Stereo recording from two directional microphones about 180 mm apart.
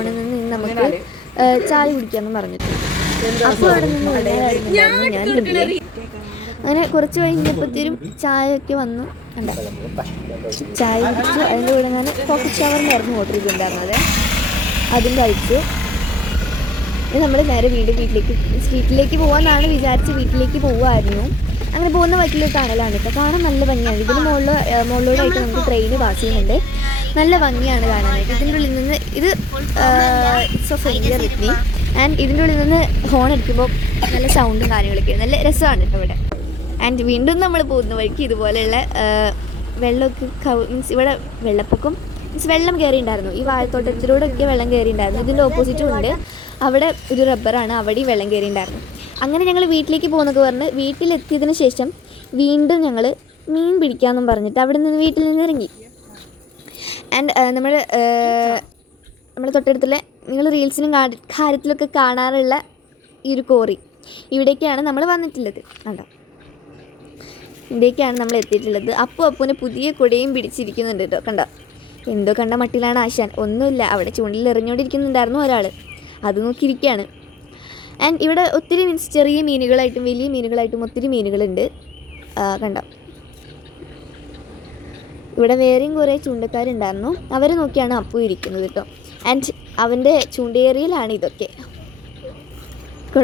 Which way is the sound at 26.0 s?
35° left (ahead or behind).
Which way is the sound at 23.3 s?
30° left (ahead or behind).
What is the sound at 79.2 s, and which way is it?
A woman's voice, 45° left (ahead or behind).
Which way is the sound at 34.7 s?
50° left (ahead or behind).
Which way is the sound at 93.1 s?
25° left (ahead or behind).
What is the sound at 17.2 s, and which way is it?
A woman's voice, 30° left (ahead or behind).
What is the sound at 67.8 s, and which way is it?
A woman's voice, 35° left (ahead or behind).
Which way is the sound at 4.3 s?
30° left (ahead or behind).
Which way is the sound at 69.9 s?
30° left (ahead or behind).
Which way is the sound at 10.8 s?
35° left (ahead or behind).